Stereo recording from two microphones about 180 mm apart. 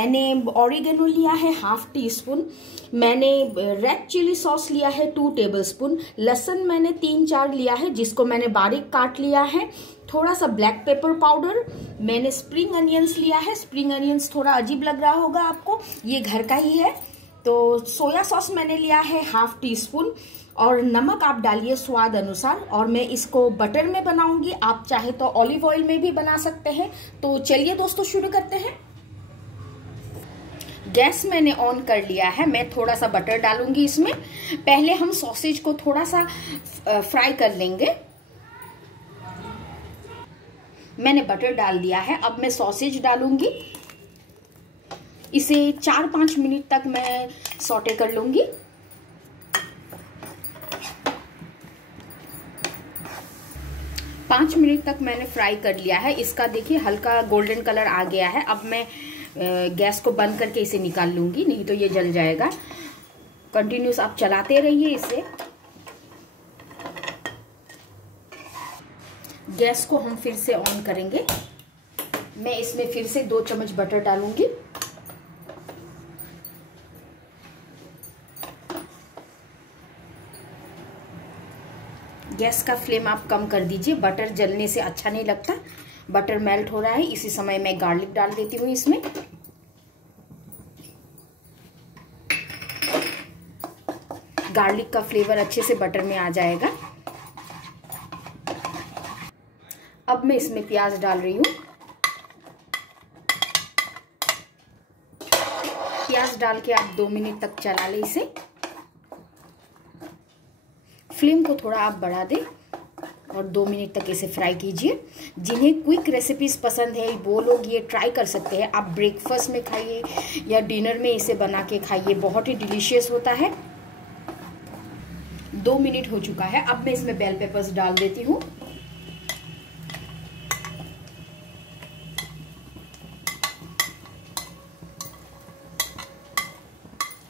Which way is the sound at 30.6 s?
50° left (ahead or behind).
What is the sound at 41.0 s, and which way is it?
A woman's voice, 50° left (ahead or behind).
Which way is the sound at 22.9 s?
35° left (ahead or behind).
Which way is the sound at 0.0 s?
45° left (ahead or behind).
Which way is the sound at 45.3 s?
45° left (ahead or behind).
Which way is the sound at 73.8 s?
60° left (ahead or behind).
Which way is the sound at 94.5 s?
50° left (ahead or behind).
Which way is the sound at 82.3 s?
60° left (ahead or behind).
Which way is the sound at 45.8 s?
40° left (ahead or behind).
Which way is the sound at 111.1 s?
55° left (ahead or behind).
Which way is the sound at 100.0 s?
65° left (ahead or behind).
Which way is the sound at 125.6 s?
45° left (ahead or behind).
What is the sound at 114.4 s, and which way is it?
Speech, 50° left (ahead or behind).